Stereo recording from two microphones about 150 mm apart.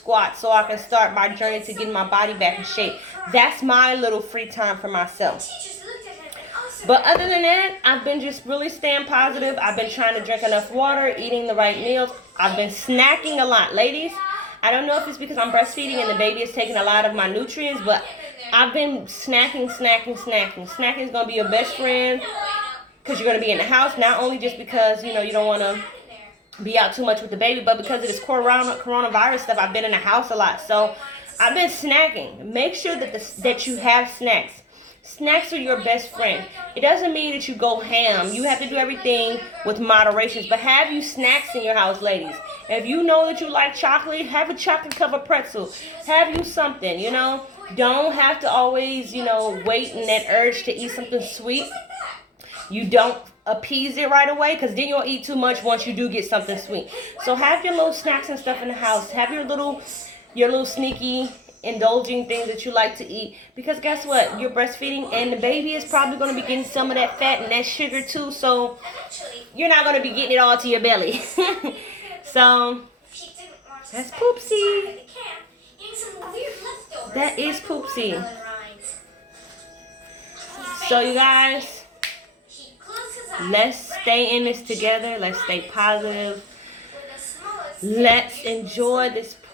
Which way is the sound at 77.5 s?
45° right (ahead or behind).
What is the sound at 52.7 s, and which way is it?
Speech, 50° right (ahead or behind).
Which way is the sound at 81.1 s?
50° right (ahead or behind).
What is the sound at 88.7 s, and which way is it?
A woman's voice, 50° right (ahead or behind).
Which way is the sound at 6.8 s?
50° right (ahead or behind).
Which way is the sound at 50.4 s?
60° right (ahead or behind).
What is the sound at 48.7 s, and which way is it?
Speech, 50° right (ahead or behind).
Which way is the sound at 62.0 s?
55° right (ahead or behind).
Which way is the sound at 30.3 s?
50° right (ahead or behind).